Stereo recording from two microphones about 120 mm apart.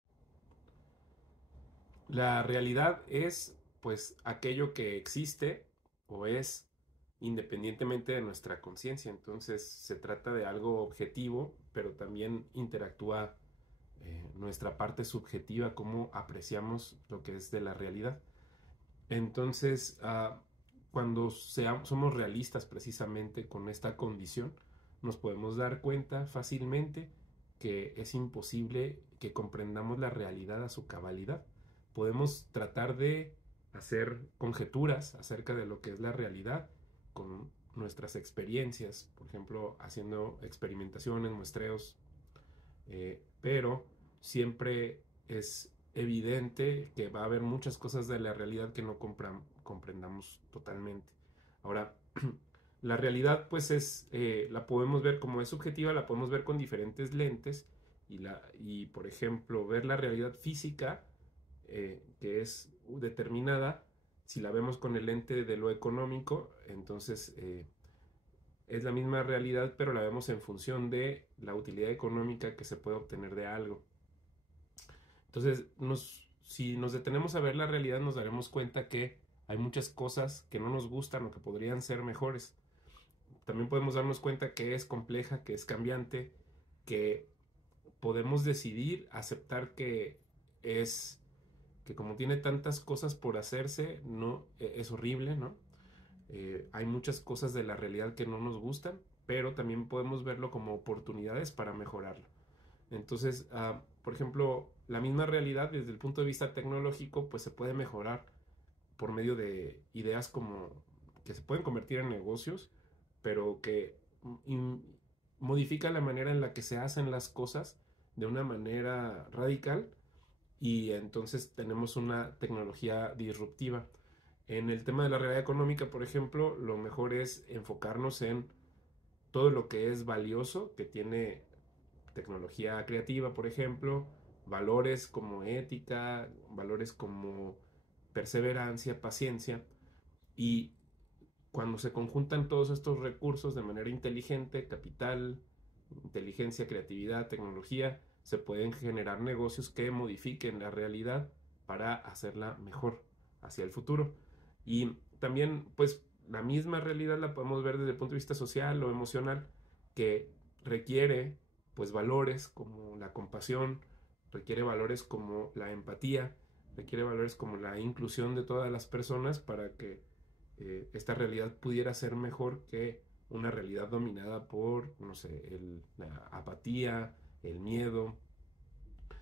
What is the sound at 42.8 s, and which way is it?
Speech, 35° left (ahead or behind).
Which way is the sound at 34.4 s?
30° left (ahead or behind).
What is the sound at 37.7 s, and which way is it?
Speech, 30° left (ahead or behind).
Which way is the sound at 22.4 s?
35° left (ahead or behind).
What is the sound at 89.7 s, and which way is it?
Speech, 30° left (ahead or behind).